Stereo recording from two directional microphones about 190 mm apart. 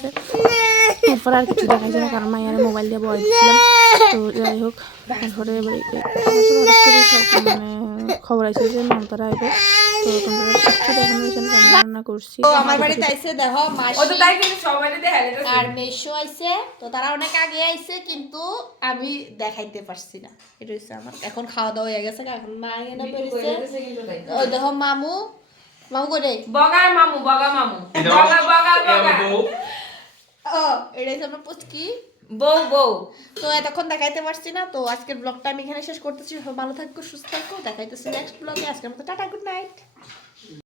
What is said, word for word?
এরপর আর কিছু দেখাইছে না, কারণ মায়ের মোবাইল দিয়ে বয় দিচ্ছিলাম। তো যাই হোক, তারপরে এবার হঠাৎ করে সব মানে খবর আছে যে মমতারা আইবে। তো তোমরা কিছু দেখানো হয়েছে, রান্না রান্না করছি। আমার বাড়িতে আইছে দেখো আর মেশো আইছে। তো তারা অনেক আগে আইছে, কিন্তু আমি দেখাইতে পারছি না। এটা হচ্ছে আমার এখন খাওয়া দাওয়া হয়ে গেছে। এখন মা এনে বেরিয়েছে। ওই দেখো মামু মামু করে বগা মামু বগা মামু বগা বগা বগা ও এটা হচ্ছে আমার পুচকি বউ বউ। তো এতক্ষণ দেখাইতে পারছি না। তো আজকের ব্লগটা আমি এখানে শেষ করতেছি। ভালো থাকো, সুস্থ থাকো, দেখাইতেছি নেক্সট ব্লগে। আজকের মতো টাটা, গুড নাইট।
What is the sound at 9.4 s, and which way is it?
Dog, 40° right (ahead or behind).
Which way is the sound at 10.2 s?
40° right (ahead or behind).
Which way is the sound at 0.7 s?
20° right (ahead or behind).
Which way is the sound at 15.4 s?
30° left (ahead or behind).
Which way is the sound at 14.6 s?
15° left (ahead or behind).